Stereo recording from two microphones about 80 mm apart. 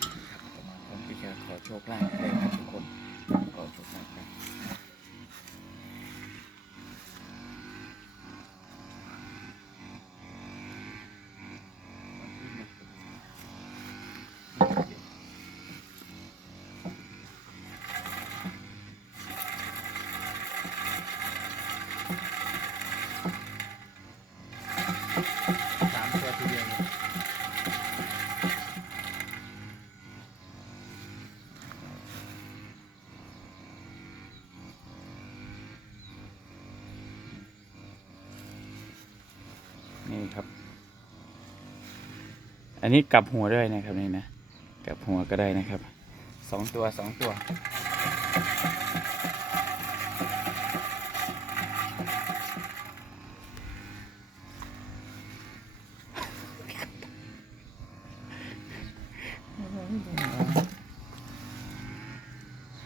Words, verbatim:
ผมที่จะขอโชคลาภเลยครับทุกคนขอโชคลาภครับสามตัวทีเดียวเลยนี่ครับอันนี้กลับหัวด้วยนะครับนี่นะกลับหัวก็ได้นะครับสองตัวสองตัว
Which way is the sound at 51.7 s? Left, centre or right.
Right.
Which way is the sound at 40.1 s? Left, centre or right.
Centre.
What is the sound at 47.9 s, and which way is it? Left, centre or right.
Wood, right.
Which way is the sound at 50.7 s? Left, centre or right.
Right.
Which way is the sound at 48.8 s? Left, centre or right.
Right.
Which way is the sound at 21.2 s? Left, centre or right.
Right.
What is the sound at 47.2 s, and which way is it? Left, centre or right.
Speech, right.